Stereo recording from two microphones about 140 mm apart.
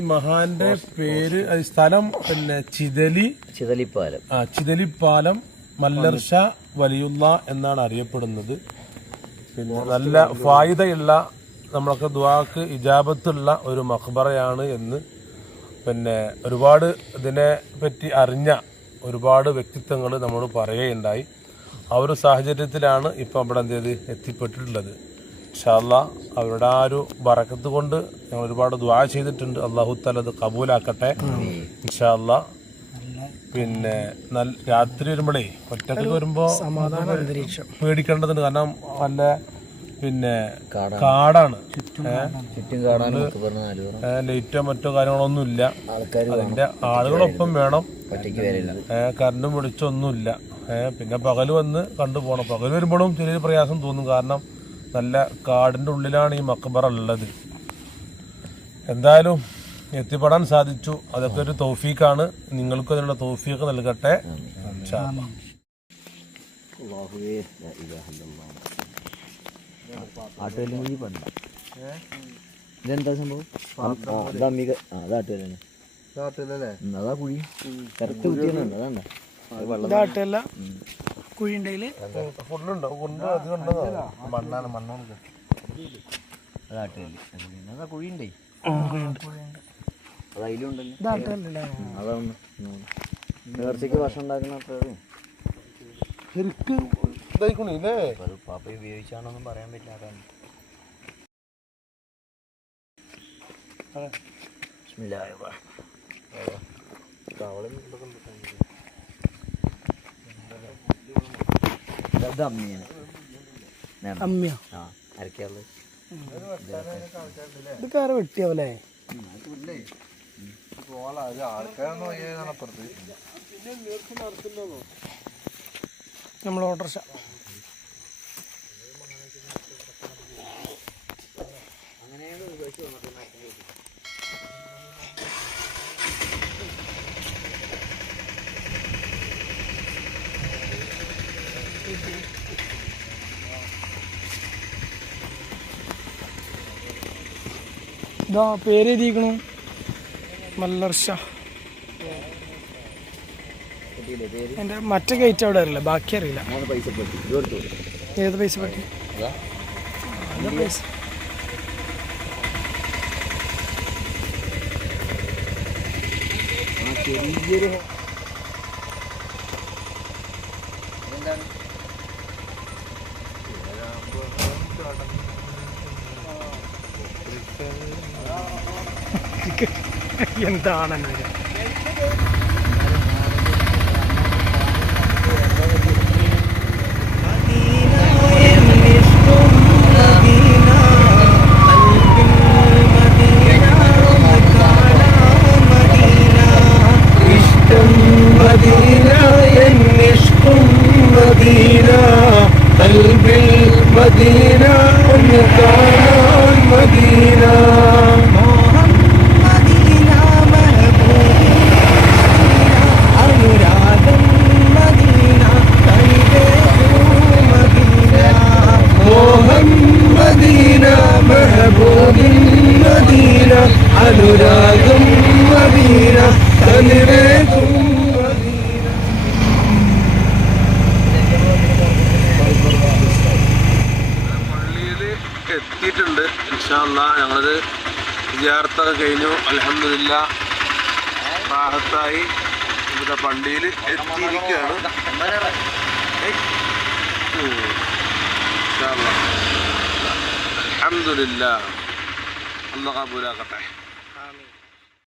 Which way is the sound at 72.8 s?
75° left (ahead or behind).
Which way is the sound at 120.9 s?
5° left (ahead or behind).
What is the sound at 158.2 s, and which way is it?
Speech, 20° right (ahead or behind).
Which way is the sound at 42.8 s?
90° right.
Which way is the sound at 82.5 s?
15° left (ahead or behind).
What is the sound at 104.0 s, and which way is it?
Speech, 35° right (ahead or behind).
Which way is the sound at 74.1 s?
65° left (ahead or behind).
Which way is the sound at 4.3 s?
90° right.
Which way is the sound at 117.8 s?
25° right (ahead or behind).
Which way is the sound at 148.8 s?
65° right (ahead or behind).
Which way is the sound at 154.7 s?
15° right (ahead or behind).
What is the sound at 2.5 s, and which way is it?
Speech, 90° right.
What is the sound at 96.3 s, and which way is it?
Speech, 35° right (ahead or behind).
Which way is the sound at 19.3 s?
10° right (ahead or behind).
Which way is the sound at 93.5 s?
30° left (ahead or behind).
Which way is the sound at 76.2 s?
20° left (ahead or behind).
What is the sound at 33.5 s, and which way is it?
Speech, centre (ahead or behind).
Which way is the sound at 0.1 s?
75° right (ahead or behind).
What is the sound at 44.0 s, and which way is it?
Speech, centre (ahead or behind).